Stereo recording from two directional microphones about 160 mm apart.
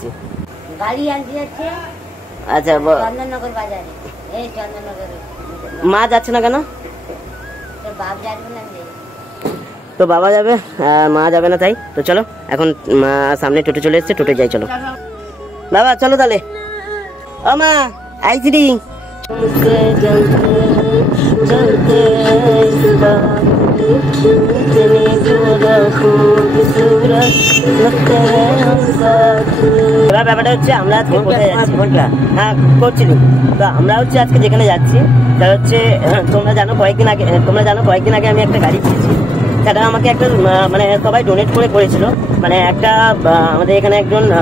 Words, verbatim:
গাড়ি আনতে যাচ্ছে। আচ্ছা, চন্দননগর বাজারে। এই চন্দননগরে। মা যাচ্ছে না কেন? তোর বাপ যাবে না? তো বাবা যাবে, মা যাবে না, তাই তো চলো এখন মা সামনে টোটো চলে এসছে, টোটো যাই। চলো বাবা, চলো তাহলে। ও মা, আইসিডি ব্যাপারটা হচ্ছে আমরা আজকে কোথায় যাচ্ছি? হ্যাঁ করছিলি তো আমরা হচ্ছে আজকে যেখানে যাচ্ছি তা হচ্ছে তোমরা জানো কয়েকদিন আগে তোমরা জানো কয়েকদিন আগে আমি একটা গাড়ি পেয়েছি। সেটা আমাকে একটা মানে সবাই ডোনেট করে করেছিল। মানে একটা আমাদের এখানে একজন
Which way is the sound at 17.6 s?
30° right (ahead or behind).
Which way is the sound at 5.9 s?
5° right (ahead or behind).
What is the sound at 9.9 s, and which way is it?
Speech, 15° right (ahead or behind).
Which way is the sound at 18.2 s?
15° right (ahead or behind).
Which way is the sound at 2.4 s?
5° right (ahead or behind).